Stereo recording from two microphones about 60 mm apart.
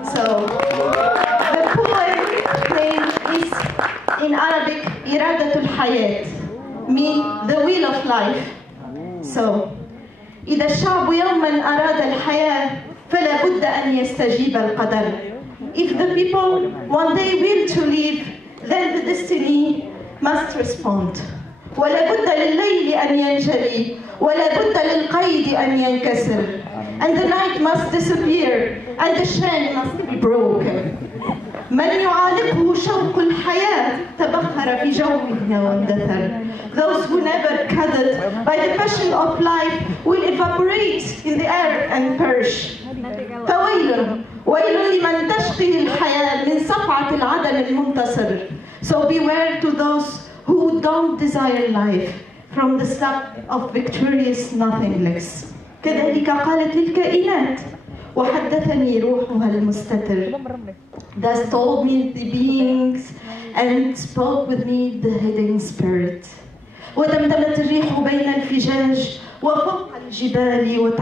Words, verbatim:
So the poem name is in Arabic Iradatul Hayat, mean the wheel of life. So إذا الشعب يوما أراد الحياة فلا بد أن يستجيب القدر. If the people one day will to live, then the destiny must respond. ولا بد لليل أن ينجلي ولا بد للقيد أن ينكسر. And the night must disappear and the chain must be broken. من يعانقه شوق الحياة تبخر في جوه واندثر. Those who never cuddled by the passion of life will evaporate in the air and perish. فويل ويل لمن تشقي الحياة من صفعة العدل المنتصر. So beware to those who don't desire life from the slap of victorious nothingness. كذلك قالت الكائنات وحدثني روحها المستتر. Thus told me the beings and spoke with me the hidden spirit. ودمدمت الريح بين الفجاج وفوق الجبال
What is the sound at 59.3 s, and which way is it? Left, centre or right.
Speech, left.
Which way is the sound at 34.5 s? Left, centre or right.
Right.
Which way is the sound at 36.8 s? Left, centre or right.
Right.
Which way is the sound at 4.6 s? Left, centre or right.
Right.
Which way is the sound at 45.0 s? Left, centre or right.
Right.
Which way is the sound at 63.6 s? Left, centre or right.
Right.